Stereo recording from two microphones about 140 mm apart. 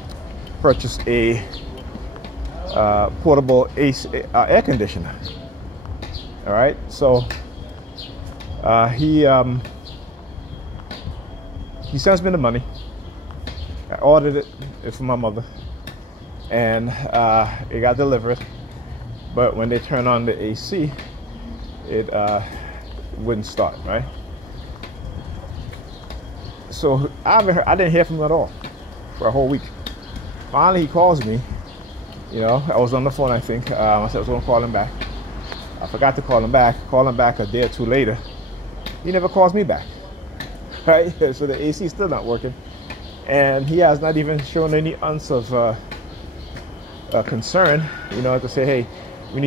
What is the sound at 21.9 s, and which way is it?
Speech, 55° right (ahead or behind).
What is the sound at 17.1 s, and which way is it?
Speech, 65° right (ahead or behind).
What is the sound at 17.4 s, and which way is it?
Speech, 40° right (ahead or behind).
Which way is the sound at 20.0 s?
55° right (ahead or behind).